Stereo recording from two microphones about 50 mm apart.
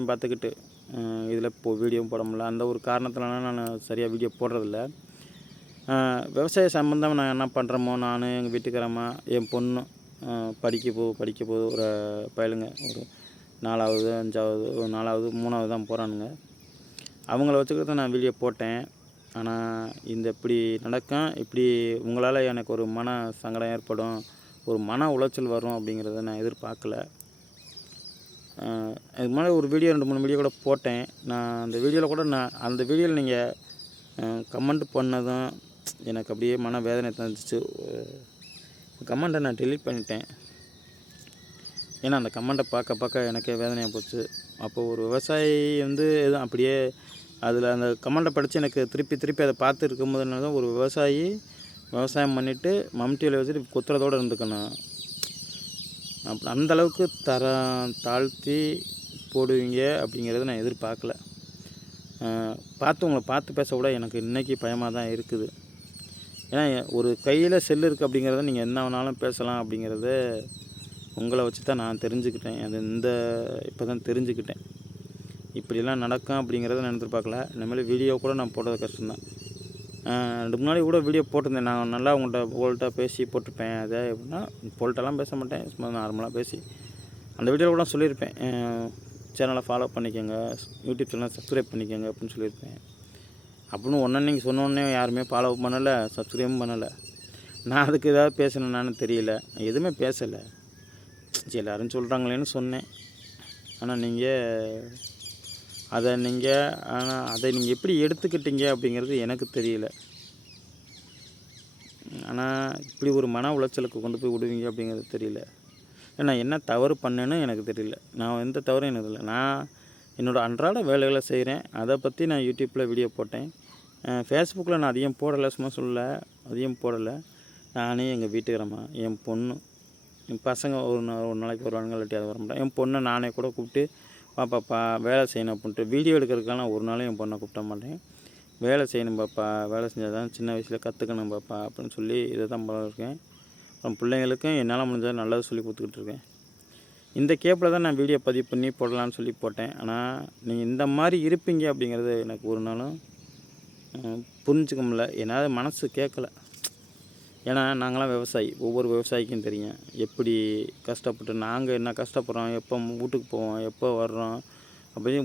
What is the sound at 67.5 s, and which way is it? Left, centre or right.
Speech, left.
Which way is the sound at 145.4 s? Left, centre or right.
Left.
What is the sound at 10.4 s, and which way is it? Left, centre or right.
Speech, centre.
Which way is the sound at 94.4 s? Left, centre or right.
Left.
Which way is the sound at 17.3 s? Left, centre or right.
Left.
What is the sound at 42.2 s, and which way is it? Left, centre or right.
Speech, centre.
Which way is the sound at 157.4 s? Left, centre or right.
Centre.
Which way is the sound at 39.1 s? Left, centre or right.
Right.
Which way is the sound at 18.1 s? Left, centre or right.
Centre.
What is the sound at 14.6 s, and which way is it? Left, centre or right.
Speech, left.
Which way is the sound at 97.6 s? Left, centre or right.
Centre.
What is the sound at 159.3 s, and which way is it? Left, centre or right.
Speech, centre.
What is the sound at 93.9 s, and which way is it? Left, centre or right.
Speech, left.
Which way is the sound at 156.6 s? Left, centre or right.
Left.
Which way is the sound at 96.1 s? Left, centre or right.
Left.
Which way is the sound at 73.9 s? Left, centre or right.
Centre.